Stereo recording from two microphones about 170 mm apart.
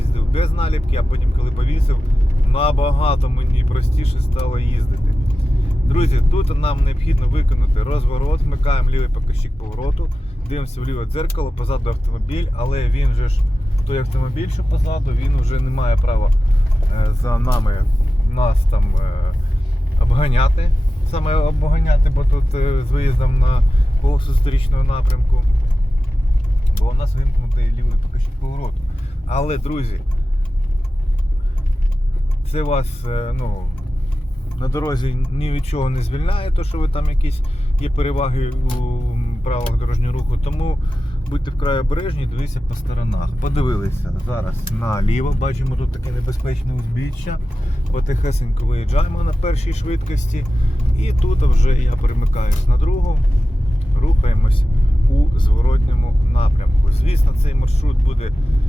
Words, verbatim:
Їздив без наліпки, а потім, коли повісив, набагато мені простіше стало їздити. Друзі, тут нам необхідно виконати розворот, вмикаємо лівий показчик повороту, дивимося в ліве дзеркало, позаду автомобіль, але він же ж, той автомобіль, що позаду, він вже не має права за нами, нас там обганяти, саме обганяти, бо тут з виїздом на полосу зустрічного напрямку, бо у нас вимкнутий лівий показчик повороту. Але, друзі, це вас, ну, на дорозі ні від чого не звільняє, то що ви там якісь є переваги у правилах дорожнього руху, тому будьте вкрай обережні, дивіться по сторонах. Подивилися зараз наліво, бачимо тут таке небезпечне узбіччя, потихесенько виїжджаємо на першій швидкості і тут вже я перемикаюсь на другу, рухаємось у зворотньому напрямку. Звісно, цей маршрут буде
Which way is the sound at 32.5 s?
35° left (ahead or behind).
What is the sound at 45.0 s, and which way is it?
Speech, 40° left (ahead or behind).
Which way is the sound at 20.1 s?
35° left (ahead or behind).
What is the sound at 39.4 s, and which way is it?
Vehicle, 40° left (ahead or behind).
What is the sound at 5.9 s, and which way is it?
Speech, 40° left (ahead or behind).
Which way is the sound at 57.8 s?
40° left (ahead or behind).